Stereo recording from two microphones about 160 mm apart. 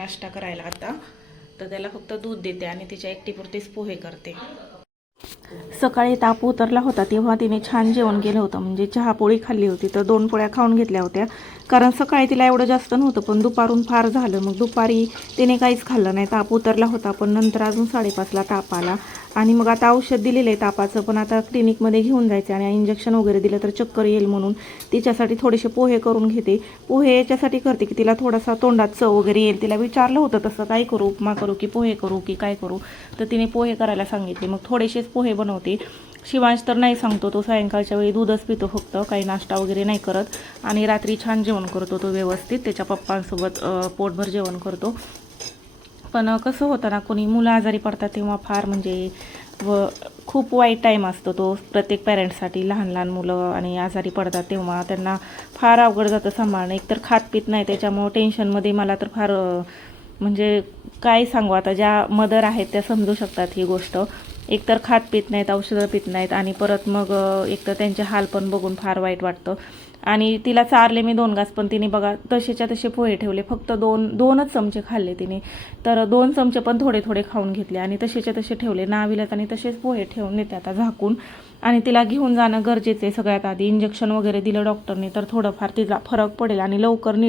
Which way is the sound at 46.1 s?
5° right (ahead or behind).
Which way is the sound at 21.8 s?
5° right (ahead or behind).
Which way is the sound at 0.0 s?
5° right (ahead or behind).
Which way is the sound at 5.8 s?
5° left (ahead or behind).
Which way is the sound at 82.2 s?
10° right (ahead or behind).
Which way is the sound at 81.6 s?
10° left (ahead or behind).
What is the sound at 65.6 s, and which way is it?
A woman's voice, 10° right (ahead or behind).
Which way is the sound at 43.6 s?
5° right (ahead or behind).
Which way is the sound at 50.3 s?
5° right (ahead or behind).